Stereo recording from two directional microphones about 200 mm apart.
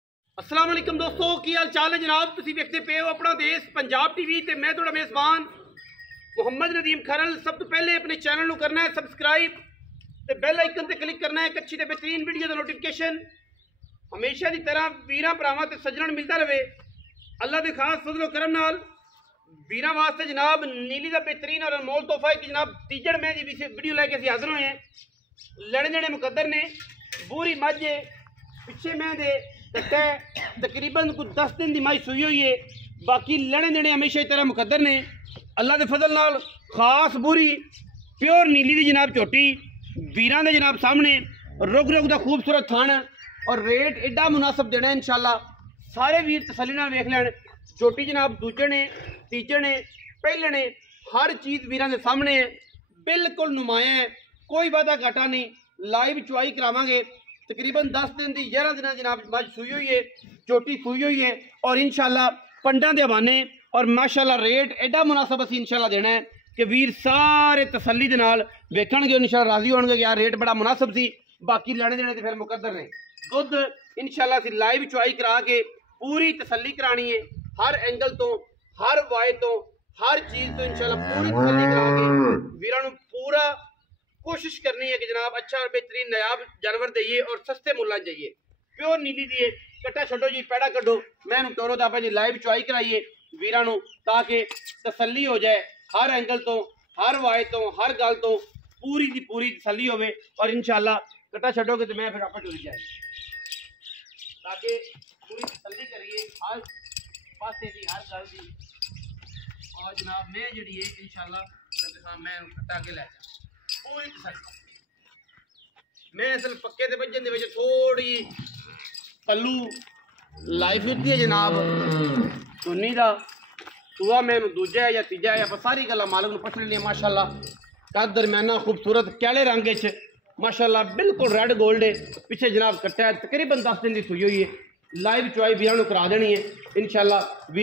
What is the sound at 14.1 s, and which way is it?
A man's voice, centre (ahead or behind).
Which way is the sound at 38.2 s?
35° right (ahead or behind).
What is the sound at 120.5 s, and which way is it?
A man's voice, 30° left (ahead or behind).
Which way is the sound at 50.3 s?
20° left (ahead or behind).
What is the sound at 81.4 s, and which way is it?
Cattle, 15° left (ahead or behind).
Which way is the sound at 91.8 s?
20° right (ahead or behind).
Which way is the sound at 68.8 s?
30° right (ahead or behind).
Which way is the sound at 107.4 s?
10° right (ahead or behind).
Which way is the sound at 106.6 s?
10° left (ahead or behind).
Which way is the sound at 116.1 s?
65° left (ahead or behind).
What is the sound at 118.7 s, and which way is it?
Wind chime, 40° left (ahead or behind).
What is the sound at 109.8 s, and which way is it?
Speech, 55° left (ahead or behind).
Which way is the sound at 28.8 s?
10° right (ahead or behind).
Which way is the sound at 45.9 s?
10° right (ahead or behind).